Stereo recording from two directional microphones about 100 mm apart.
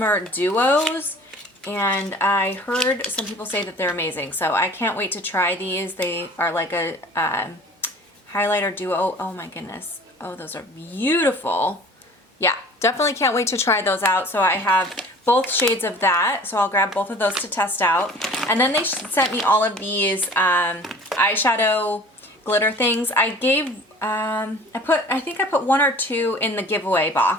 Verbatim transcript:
duos, and I heard some people say that they're amazing, so I can't wait to try these. They are like a uh, highlighter duo. Oh my goodness. Oh, those are beautiful. Yeah, definitely can't wait to try those out. So I have both shades of that, so I'll grab both of those to test out. And then they sent me all of these um, eyeshadow glitter things. I gave, um, I put, I think I put one or two in the giveaway box.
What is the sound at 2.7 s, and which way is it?
Speech, 10° left (ahead or behind).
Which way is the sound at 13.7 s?
25° left (ahead or behind).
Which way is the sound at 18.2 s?
Centre (ahead or behind).